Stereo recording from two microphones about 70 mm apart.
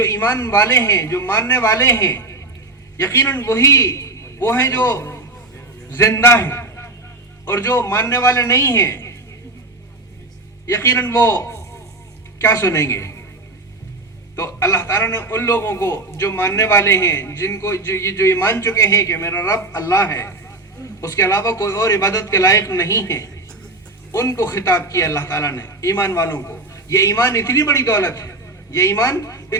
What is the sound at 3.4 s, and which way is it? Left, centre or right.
A man's voice, left.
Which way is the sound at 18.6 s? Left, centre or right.
Left.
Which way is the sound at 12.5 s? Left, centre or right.
Left.